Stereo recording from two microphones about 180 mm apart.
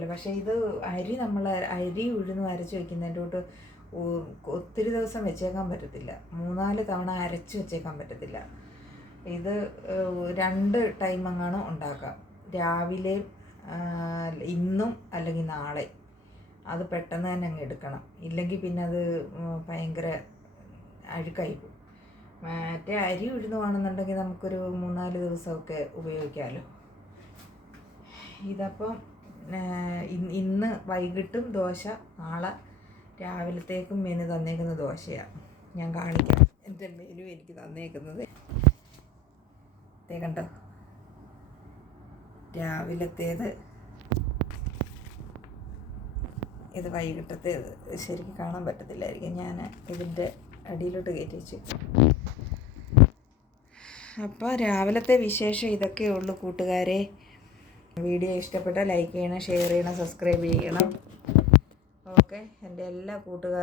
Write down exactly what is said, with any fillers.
പക്ഷേ ഇത് അരി നമ്മൾ അരി ഉഴുന്ന് അരച്ച് വയ്ക്കുന്നതിൻ്റെ തൊട്ട് ഒത്തിരി ദിവസം വെച്ചേക്കാൻ പറ്റത്തില്ല, മൂന്നാല് തവണ അരച്ച് വെച്ചേക്കാൻ പറ്റത്തില്ല. ഇത് രണ്ട് ടൈം അങ്ങാണ് ഉണ്ടാക്കാം, രാവിലെ ഇന്നും അല്ലെങ്കിൽ നാളെ. അത് പെട്ടെന്ന് തന്നെ അങ്ങ് എടുക്കണം, ഇല്ലെങ്കിൽ പിന്നെ അത് ഭയങ്കര അഴുക്കായി പോകും. മറ്റേ അരി ഉഴുന്നുവാണെന്നുണ്ടെങ്കിൽ നമുക്കൊരു മൂന്നാല് ദിവസമൊക്കെ ഉപയോഗിക്കാമല്ലോ. ഇതപ്പം ഇന്ന് വൈകിട്ടും ദോശ, നാളെ രാവിലത്തേക്കും മെനു തന്നേക്കുന്ന ദോശയാണ്. ഞാൻ കാണിക്കാം എൻ്റെ മെനു എനിക്ക് തന്നേക്കുന്നത്. ഇതേ കണ്ടോ, രാവിലത്തേത്, ഇത് വൈകിട്ടത്തേത്. ശരിക്കും കാണാൻ പറ്റത്തില്ലായിരിക്കും, ഞാൻ ഇതിൻ്റെ അടിയിലോട്ട് കയറ്റി വെച്ചു. അപ്പോൾ രാവിലത്തെ വിശേഷം ഇതൊക്കെ ഉള്ളൂ കൂട്ടുകാരെ. വീഡിയോ ഇഷ്ടപ്പെട്ടാൽ ലൈക്ക് ചെയ്യണം, ഷെയർ ചെയ്യണം, സബ്സ്ക്രൈബ് ചെയ്യണം. ഓക്കെ, എൻ്റെ എല്ലാ കൂട്ടുകാരും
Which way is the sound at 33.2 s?
10° left (ahead or behind).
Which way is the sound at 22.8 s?
10° left (ahead or behind).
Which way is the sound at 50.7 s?
20° left (ahead or behind).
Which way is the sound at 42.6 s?
15° left (ahead or behind).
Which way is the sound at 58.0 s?
15° left (ahead or behind).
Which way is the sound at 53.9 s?
5° left (ahead or behind).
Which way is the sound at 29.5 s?
10° left (ahead or behind).